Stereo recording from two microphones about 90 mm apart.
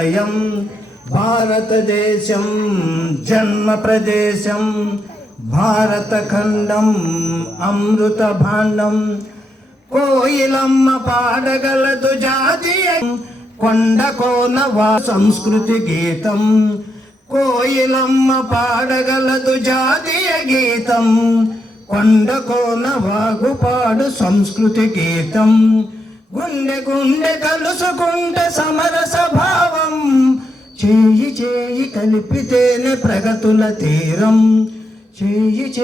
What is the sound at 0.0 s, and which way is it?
Mantra, 5° left (ahead or behind).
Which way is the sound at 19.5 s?
5° right (ahead or behind).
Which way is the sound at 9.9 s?
Centre (ahead or behind).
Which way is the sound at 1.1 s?
55° left (ahead or behind).